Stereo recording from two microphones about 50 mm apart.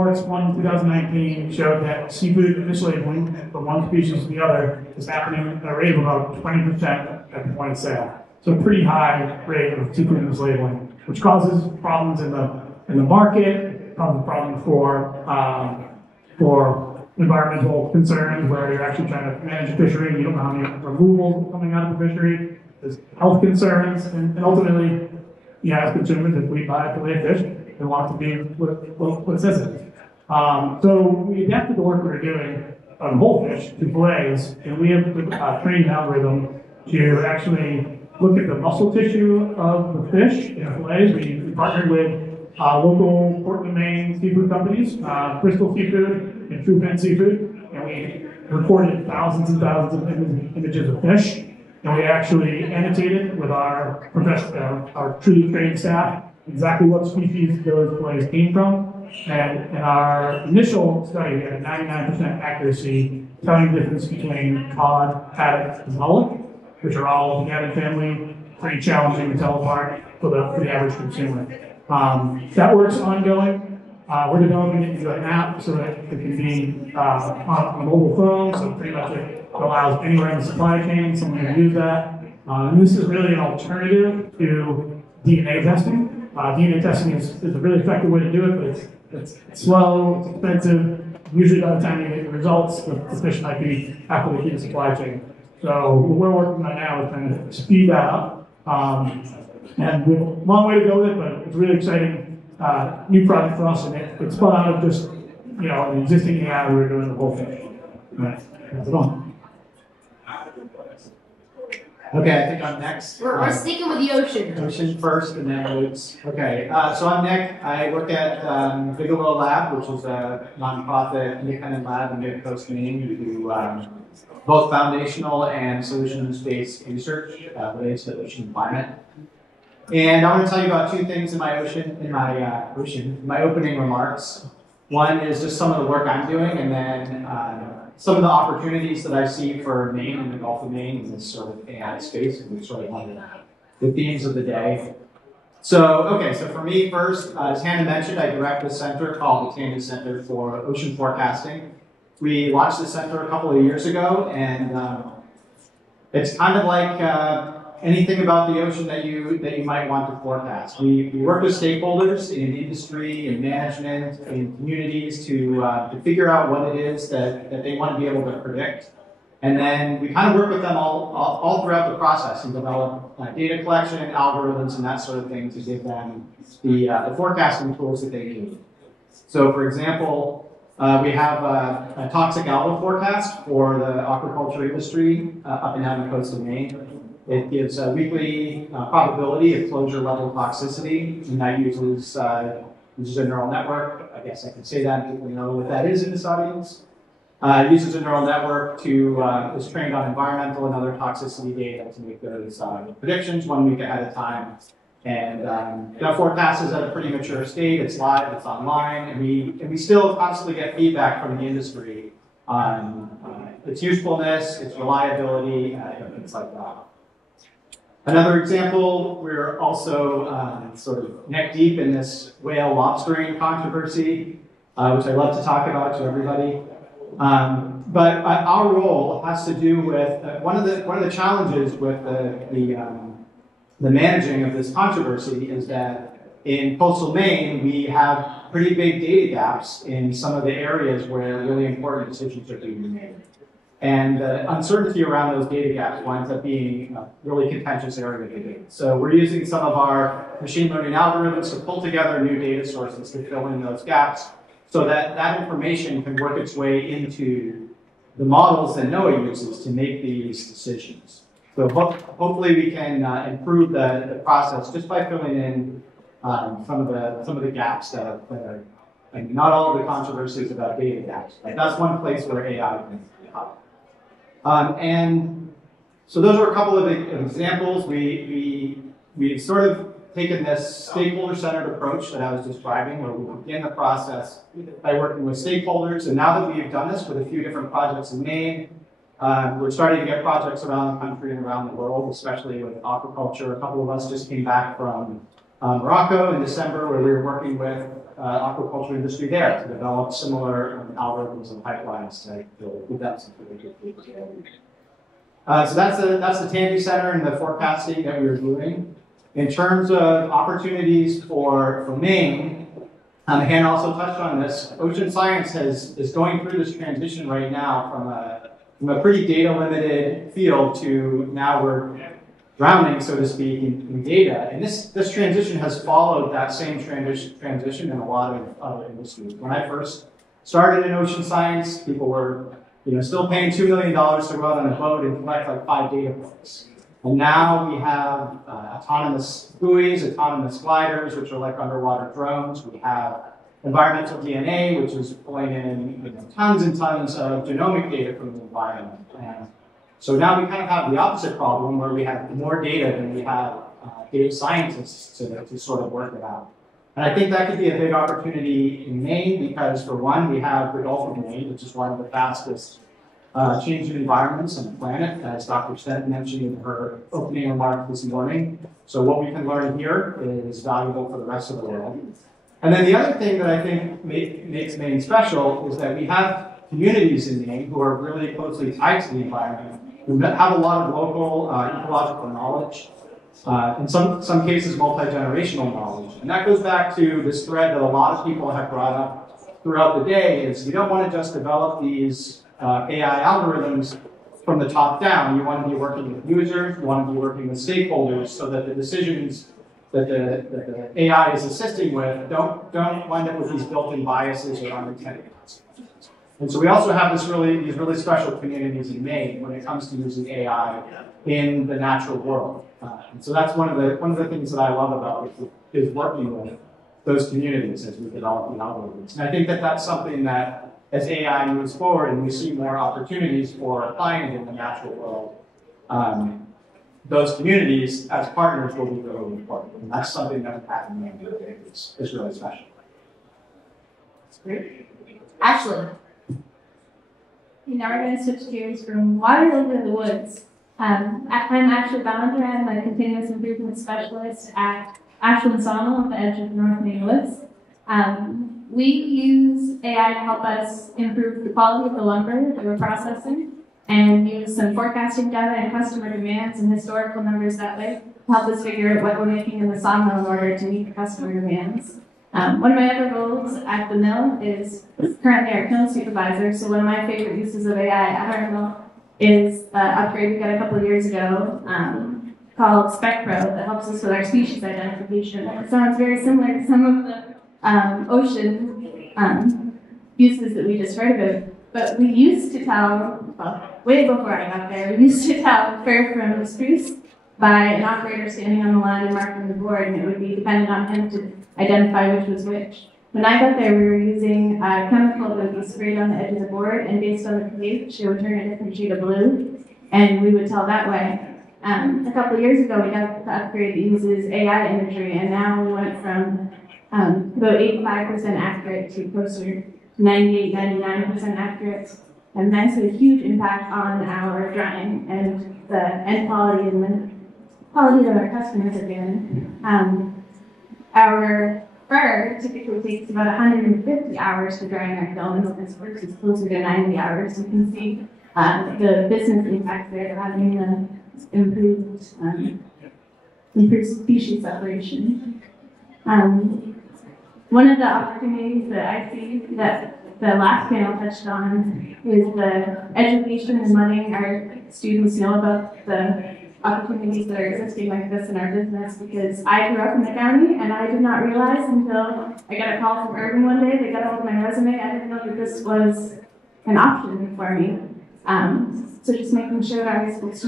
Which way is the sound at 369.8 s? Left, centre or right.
Centre.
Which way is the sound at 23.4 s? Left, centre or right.
Centre.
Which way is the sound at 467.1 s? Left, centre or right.
Centre.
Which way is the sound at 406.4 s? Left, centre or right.
Centre.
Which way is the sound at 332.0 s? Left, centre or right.
Centre.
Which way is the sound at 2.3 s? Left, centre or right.
Centre.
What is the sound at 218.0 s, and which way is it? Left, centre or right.
A man's voice, centre.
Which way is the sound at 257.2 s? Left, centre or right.
Centre.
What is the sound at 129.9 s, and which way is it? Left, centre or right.
A man's voice, centre.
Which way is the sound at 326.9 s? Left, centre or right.
Centre.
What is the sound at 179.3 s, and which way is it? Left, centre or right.
A man's voice, centre.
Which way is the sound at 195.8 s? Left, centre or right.
Centre.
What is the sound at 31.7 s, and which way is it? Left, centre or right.
A man's voice, centre.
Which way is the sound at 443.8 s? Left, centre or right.
Centre.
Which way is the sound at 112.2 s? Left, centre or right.
Centre.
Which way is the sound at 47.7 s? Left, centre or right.
Centre.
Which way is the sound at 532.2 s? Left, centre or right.
Centre.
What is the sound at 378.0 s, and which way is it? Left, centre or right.
A man's voice, centre.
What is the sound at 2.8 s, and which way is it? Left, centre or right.
A man's voice, centre.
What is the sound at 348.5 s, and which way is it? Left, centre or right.
A man's voice, centre.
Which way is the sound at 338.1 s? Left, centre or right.
Centre.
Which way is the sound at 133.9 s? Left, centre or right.
Right.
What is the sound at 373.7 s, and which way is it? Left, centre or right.
A man's voice, centre.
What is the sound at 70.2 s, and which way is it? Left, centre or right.
A man's voice, centre.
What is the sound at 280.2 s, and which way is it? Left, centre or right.
A man's voice, centre.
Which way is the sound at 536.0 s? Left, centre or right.
Centre.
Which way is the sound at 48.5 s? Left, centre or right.
Centre.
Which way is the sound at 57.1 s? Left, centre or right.
Centre.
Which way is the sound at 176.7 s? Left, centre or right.
Centre.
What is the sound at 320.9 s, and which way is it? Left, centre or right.
A man's voice, centre.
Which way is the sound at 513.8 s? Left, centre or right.
Centre.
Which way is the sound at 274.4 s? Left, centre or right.
Centre.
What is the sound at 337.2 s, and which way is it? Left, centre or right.
A man's voice, centre.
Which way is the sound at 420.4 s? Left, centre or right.
Centre.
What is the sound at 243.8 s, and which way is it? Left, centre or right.
Speech, centre.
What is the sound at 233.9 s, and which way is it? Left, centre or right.
Speech, centre.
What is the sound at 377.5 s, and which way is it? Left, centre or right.
A man's voice, centre.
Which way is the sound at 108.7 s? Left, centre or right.
Centre.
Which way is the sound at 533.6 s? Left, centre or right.
Centre.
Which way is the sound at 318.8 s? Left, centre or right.
Centre.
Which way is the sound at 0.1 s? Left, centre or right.
Centre.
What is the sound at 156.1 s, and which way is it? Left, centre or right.
A man's voice, centre.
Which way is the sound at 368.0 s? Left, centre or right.
Centre.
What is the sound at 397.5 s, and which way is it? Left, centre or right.
A man's voice, centre.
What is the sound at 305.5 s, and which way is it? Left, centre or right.
A man's voice, centre.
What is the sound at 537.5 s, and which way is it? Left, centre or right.
A woman's voice, centre.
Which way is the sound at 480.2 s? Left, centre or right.
Centre.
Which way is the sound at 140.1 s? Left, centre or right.
Centre.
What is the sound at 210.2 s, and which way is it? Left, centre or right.
A man's voice, centre.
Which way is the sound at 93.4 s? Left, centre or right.
Centre.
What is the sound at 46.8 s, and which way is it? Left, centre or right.
A man's voice, centre.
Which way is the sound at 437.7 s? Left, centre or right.
Centre.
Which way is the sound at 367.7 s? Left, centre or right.
Centre.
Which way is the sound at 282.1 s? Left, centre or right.
Centre.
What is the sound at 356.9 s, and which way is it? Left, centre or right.
A man's voice, centre.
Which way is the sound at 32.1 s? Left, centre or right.
Centre.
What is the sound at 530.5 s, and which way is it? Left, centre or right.
A woman's voice, centre.